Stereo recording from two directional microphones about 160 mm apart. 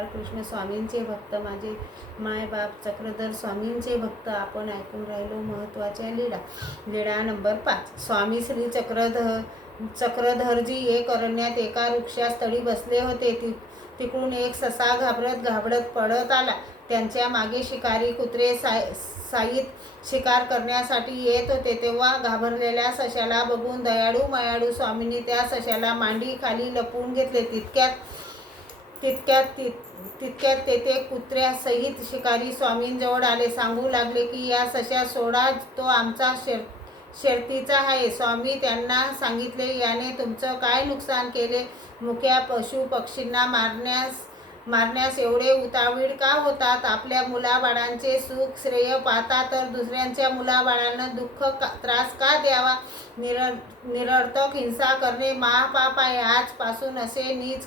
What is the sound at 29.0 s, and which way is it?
A woman's voice, 25° right (ahead or behind).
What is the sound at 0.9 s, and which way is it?
A woman's voice, 25° right (ahead or behind).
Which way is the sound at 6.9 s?
25° right (ahead or behind).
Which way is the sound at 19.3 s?
25° right (ahead or behind).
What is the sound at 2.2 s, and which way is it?
A woman's voice, 25° right (ahead or behind).